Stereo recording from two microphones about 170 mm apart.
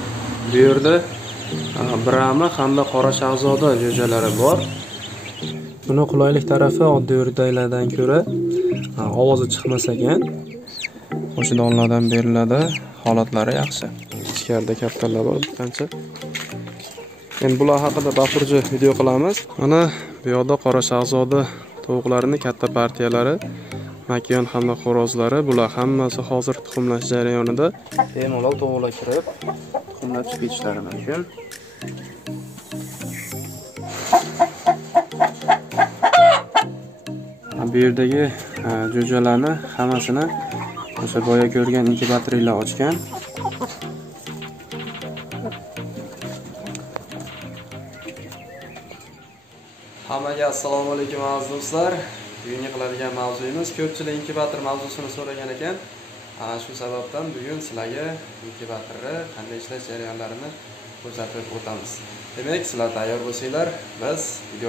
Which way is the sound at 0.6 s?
Centre (ahead or behind).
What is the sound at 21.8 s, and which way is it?
Speech, 5° right (ahead or behind).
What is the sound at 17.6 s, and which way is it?
Speech, centre (ahead or behind).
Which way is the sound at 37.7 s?
10° right (ahead or behind).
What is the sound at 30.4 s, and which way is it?
Speech, 25° left (ahead or behind).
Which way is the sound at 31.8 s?
Centre (ahead or behind).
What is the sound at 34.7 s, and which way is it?
Chicken, 5° left (ahead or behind).